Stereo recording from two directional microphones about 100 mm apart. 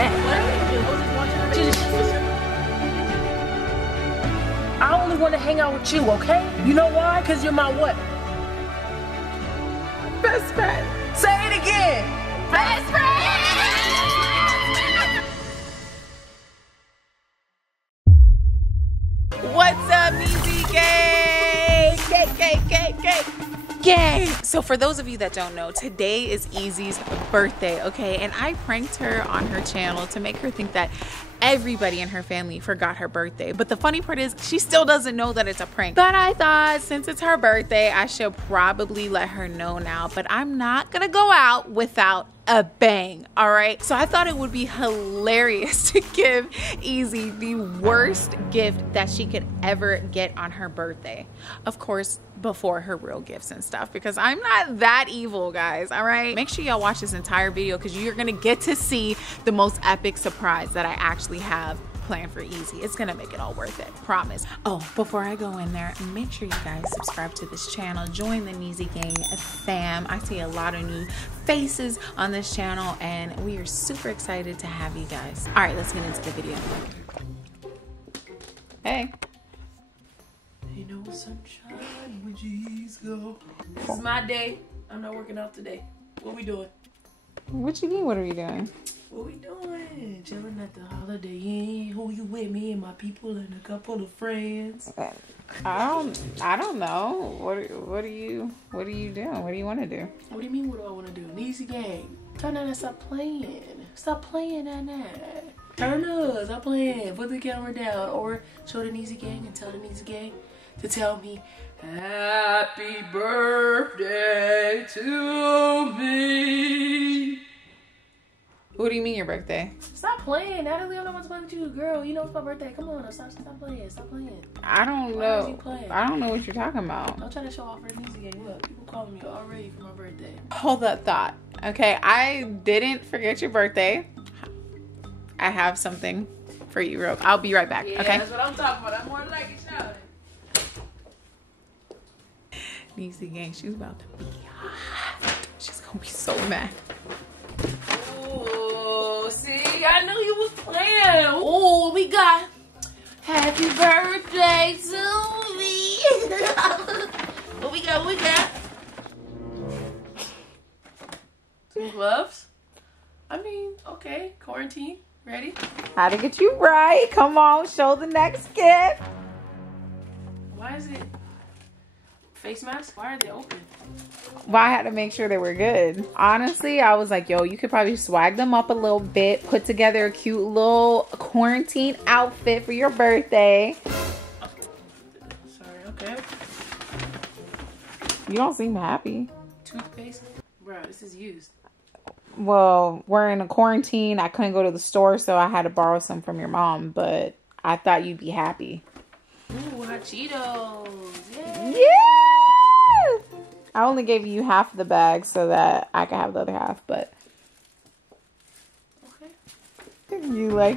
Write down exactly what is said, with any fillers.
I only want to hang out with you, okay? You know why? Because you're my what? Best friend. Say it again. Best friend. What's up, Meezy Gang? Gang, gang, gang, gang. Gang. So for those of you that don't know, today is Eazy's birthday, okay? And I pranked her on her channel to make her think that everybody in her family forgot her birthday. But the funny part is she still doesn't know that it's a prank. But I thought since it's her birthday, I should probably let her know now. But I'm not gonna go out without a bang, all right? So I thought it would be hilarious to give Eazy the worst gift that she could ever get on her birthday. Of course, before her real gifts and stuff, because I'm not that evil, guys, all right? Make sure y'all watch this entire video because you're gonna get to see the most epic surprise that I actually have planned for Eazy. It's gonna make it all worth it, promise. Oh, before I go in there, make sure you guys subscribe to this channel, join the Meezy Gang fam. I see a lot of new faces on this channel and we are super excited to have you guys. All right, let's get into the video. Hey. Ain't no sunshine when G's go. This is my day. I'm not working out today. What we doing? What you mean, what are we doing? What we doing? Chilling at the Holiday Inn. Who you with? Me and my people and a couple of friends. I don't. I don't know. What? What are you? What are you doing? What do you want to do? What do you mean? What do I want to do? Meezy Gang. Turn on and stop playing. Stop playing on that. Turn up. Stop playing. Put the camera down or show the Meezy Gang and tell the Meezy Gang to tell me happy birthday to me. What do you mean your birthday? Stop playing, Natalie. I don't want to play with you, girl. You know it's my birthday. Come on, stop, stop playing. Stop playing. I don't Why know. You playing? I don't know what you're talking about. I'm trying to show off for the Meezy Gang. Look, people calling me already for my birthday. Hold that thought. Okay, I didn't forget your birthday. I have something for you, real. I'll be right back. Yeah, okay. That's what I'm talking about. I'm more like it, shouting. Meezy Gang, she's about to be hot. She's gonna be so mad. Oh, see, I knew you was playing. Oh, we got happy birthday to me. What we got? What we got? Some gloves. I mean, okay, quarantine. Ready? How to get you right? Come on, show the next gift. Why is it? Face masks? Why are they open? Well, I had to make sure they were good. Honestly, I was like, yo, you could probably swag them up a little bit, put together a cute little quarantine outfit for your birthday. Sorry, okay. You don't seem happy. Toothpaste? Bro, this is used. Well, we're in a quarantine. I couldn't go to the store, so I had to borrow some from your mom, but I thought you'd be happy. Ooh, hot Cheetos. Yay. Yeah! I only gave you half the bag so that I could have the other half, but okay. You like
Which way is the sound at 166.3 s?
15° right (ahead or behind).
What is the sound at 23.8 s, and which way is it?
Speech, 5° left (ahead or behind).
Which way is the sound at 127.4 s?
Centre (ahead or behind).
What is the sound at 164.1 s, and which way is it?
Speech, 10° left (ahead or behind).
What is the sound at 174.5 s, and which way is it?
A woman's voice, 10° right (ahead or behind).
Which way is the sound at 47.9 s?
15° right (ahead or behind).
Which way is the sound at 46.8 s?
Centre (ahead or behind).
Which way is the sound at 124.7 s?
20° right (ahead or behind).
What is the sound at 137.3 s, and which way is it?
A woman's voice, 15° left (ahead or behind).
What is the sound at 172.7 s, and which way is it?
A woman's voice, 10° right (ahead or behind).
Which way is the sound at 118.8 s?
Centre (ahead or behind).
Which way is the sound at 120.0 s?
20° right (ahead or behind).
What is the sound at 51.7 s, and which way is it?
A woman's voice, centre (ahead or behind).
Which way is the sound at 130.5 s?
Centre (ahead or behind).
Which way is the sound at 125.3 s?
Centre (ahead or behind).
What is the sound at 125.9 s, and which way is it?
A woman's voice, 20° left (ahead or behind).